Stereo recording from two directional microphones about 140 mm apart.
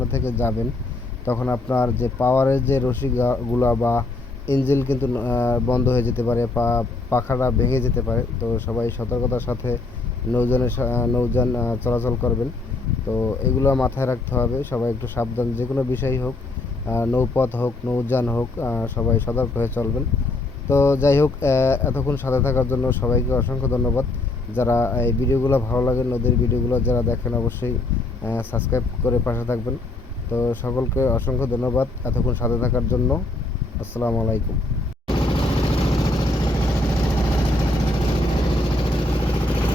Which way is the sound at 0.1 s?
15° left (ahead or behind).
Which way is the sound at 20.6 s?
20° left (ahead or behind).